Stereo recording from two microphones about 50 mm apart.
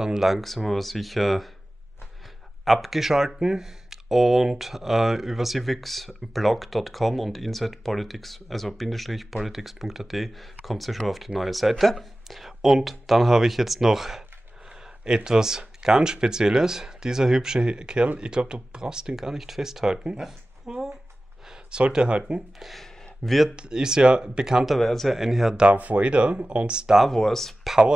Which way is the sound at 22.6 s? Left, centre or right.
Centre.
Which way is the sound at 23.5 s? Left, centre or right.
Centre.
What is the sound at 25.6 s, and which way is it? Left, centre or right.
Speech, right.